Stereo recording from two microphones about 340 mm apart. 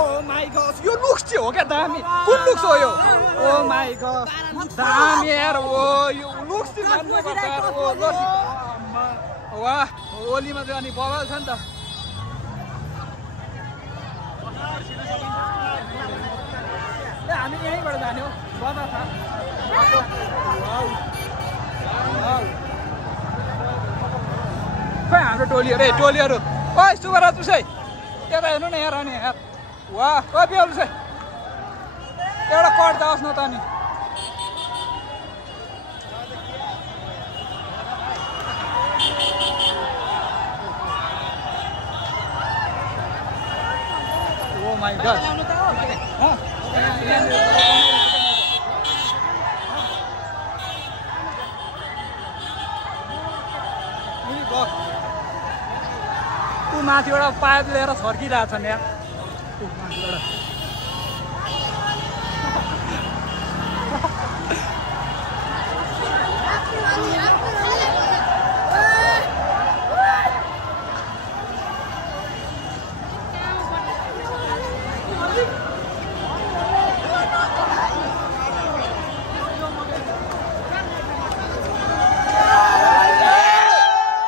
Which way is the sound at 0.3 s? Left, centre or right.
Centre.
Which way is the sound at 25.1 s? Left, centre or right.
Centre.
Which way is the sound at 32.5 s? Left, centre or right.
Centre.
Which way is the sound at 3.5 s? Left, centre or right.
Centre.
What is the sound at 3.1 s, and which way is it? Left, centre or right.
Speech, right.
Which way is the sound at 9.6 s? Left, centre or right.
Centre.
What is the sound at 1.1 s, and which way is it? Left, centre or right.
Speech, centre.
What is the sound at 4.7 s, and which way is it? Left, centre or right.
Speech, centre.